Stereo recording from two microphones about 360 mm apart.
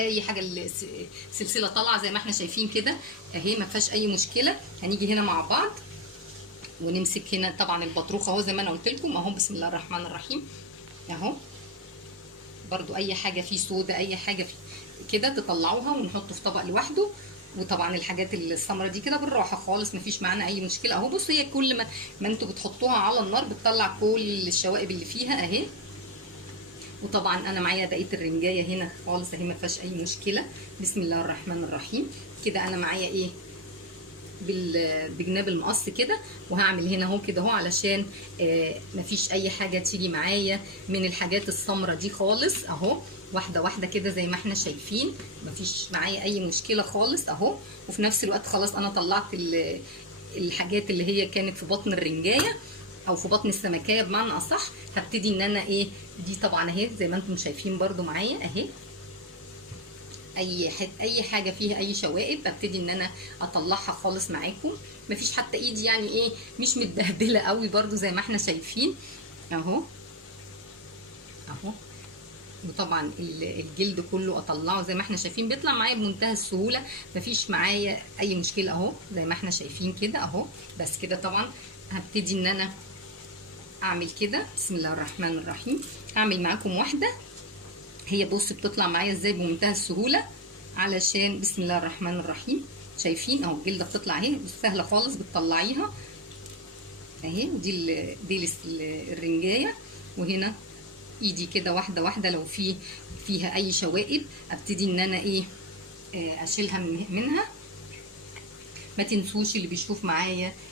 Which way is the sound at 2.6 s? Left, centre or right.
Right.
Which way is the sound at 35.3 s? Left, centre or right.
Right.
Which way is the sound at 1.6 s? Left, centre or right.
Left.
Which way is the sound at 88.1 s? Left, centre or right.
Right.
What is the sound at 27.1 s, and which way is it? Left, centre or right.
A woman's voice, right.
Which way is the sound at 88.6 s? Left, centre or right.
Right.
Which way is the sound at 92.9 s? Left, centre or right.
Right.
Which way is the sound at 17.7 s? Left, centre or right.
Right.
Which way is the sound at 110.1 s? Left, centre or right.
Right.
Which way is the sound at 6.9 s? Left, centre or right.
Right.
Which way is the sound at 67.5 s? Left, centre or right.
Right.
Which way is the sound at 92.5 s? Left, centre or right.
Right.